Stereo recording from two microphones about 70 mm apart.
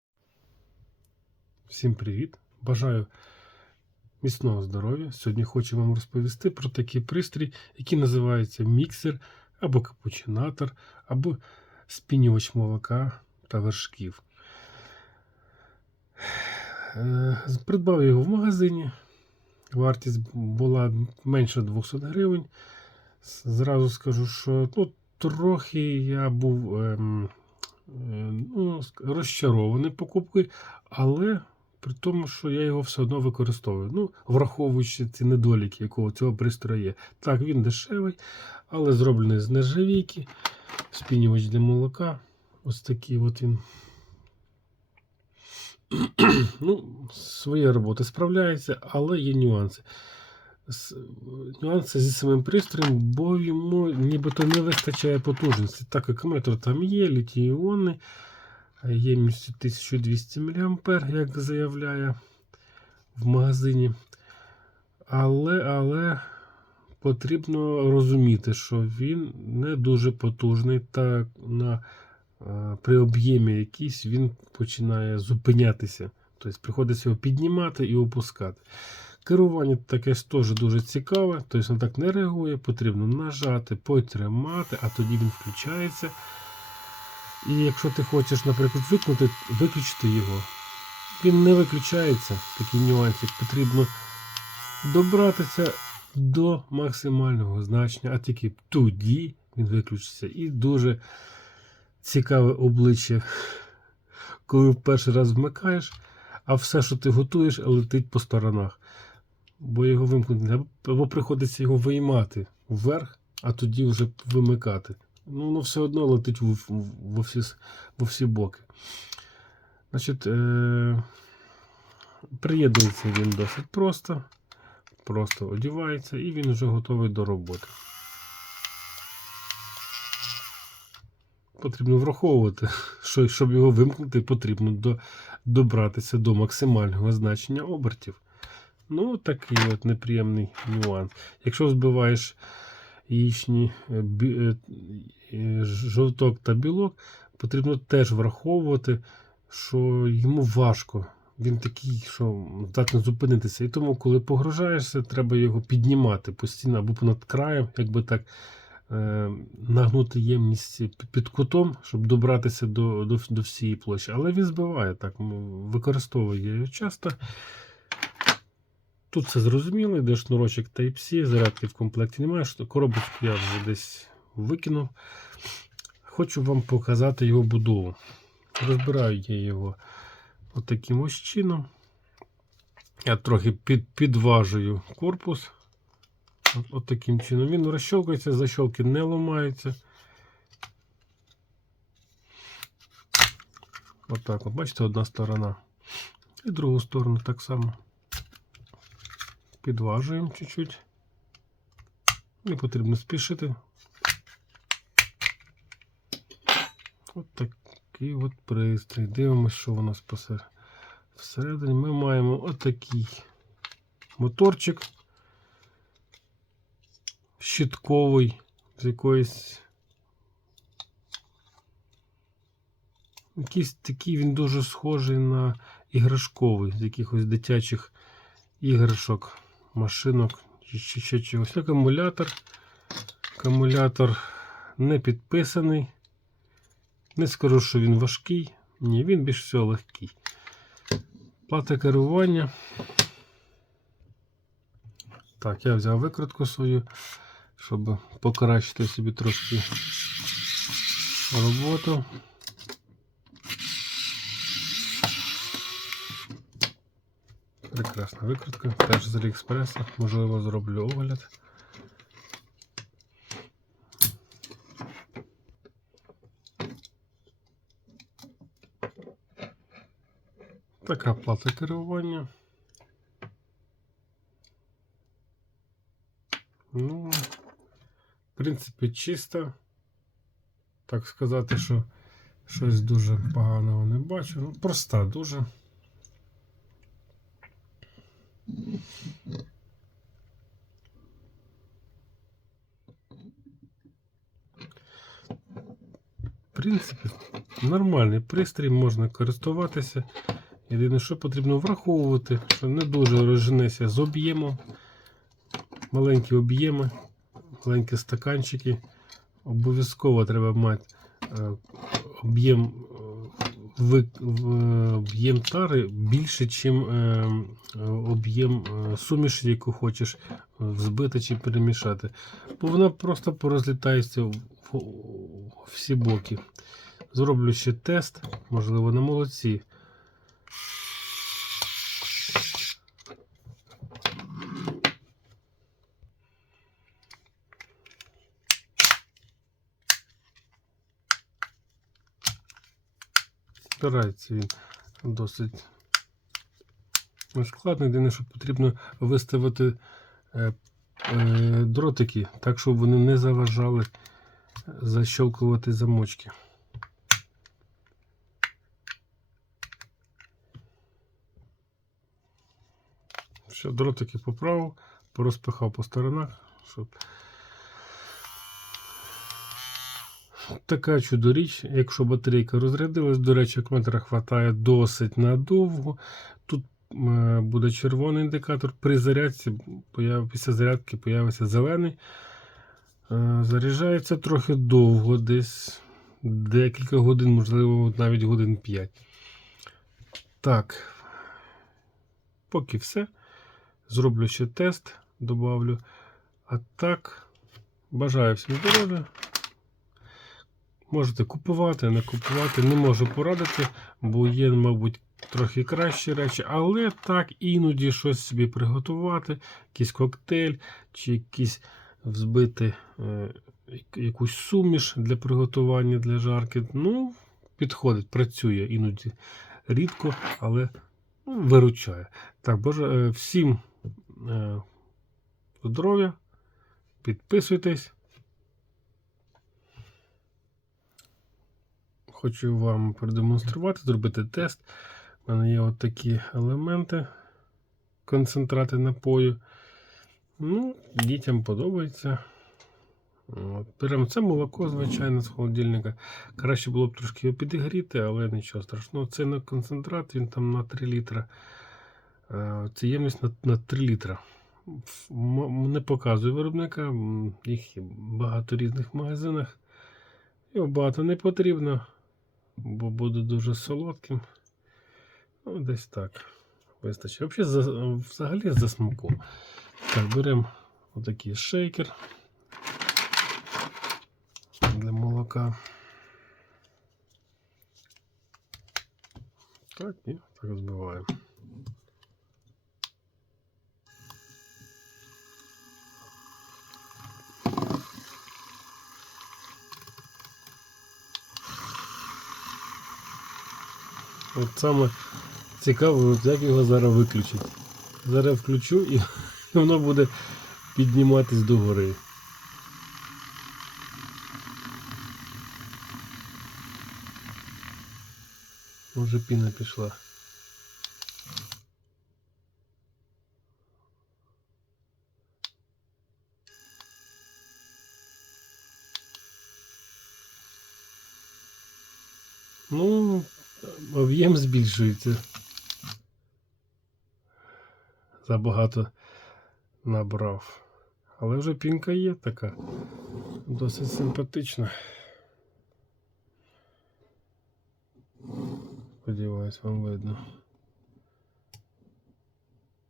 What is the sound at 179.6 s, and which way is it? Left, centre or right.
Speech, right.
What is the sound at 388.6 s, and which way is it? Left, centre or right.
Speech, centre.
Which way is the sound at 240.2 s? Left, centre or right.
Right.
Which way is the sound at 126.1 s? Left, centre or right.
Right.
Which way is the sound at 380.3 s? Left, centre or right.
Right.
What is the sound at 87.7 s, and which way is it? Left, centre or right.
Speech, right.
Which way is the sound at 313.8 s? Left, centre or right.
Right.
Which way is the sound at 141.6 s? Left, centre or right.
Right.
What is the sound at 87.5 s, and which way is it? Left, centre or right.
Ratchet, right.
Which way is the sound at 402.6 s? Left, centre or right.
Centre.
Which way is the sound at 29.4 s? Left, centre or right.
Centre.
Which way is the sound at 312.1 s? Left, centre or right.
Right.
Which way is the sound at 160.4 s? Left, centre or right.
Right.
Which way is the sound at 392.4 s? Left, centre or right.
Right.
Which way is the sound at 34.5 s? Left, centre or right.
Right.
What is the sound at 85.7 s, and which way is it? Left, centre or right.
Speech, right.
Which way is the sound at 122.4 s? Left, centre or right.
Right.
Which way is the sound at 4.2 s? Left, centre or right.
Right.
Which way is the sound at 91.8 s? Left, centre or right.
Right.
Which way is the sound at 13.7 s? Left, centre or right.
Centre.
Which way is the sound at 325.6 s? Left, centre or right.
Right.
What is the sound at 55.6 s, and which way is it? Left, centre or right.
Speech, right.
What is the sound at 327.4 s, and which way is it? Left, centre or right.
Speech, right.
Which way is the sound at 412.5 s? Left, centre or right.
Centre.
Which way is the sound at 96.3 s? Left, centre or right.
Right.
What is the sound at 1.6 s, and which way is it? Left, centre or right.
Speech, right.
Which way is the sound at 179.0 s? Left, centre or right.
Right.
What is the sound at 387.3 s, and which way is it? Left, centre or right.
Speech, right.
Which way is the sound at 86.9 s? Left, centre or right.
Right.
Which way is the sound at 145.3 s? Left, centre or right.
Right.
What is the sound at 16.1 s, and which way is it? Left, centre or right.
Speech, right.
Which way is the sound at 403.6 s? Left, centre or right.
Right.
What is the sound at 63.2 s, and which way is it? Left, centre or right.
Speech, right.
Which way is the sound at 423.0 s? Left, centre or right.
Right.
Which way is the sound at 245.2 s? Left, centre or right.
Right.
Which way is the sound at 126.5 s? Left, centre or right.
Right.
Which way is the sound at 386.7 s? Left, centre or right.
Right.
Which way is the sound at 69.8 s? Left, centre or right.
Right.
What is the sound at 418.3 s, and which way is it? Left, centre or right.
Speech, right.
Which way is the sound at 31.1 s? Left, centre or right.
Right.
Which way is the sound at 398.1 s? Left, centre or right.
Left.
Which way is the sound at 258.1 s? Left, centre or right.
Right.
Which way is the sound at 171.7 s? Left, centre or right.
Left.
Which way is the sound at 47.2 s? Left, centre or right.
Right.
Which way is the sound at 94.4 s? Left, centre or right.
Right.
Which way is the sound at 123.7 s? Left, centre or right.
Right.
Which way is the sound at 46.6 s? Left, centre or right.
Right.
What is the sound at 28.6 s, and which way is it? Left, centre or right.
Speech, right.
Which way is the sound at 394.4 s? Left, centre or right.
Right.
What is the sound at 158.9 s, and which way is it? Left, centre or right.
Speech, right.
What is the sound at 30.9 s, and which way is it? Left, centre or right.
Speech, right.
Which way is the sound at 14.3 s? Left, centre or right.
Right.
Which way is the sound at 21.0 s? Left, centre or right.
Centre.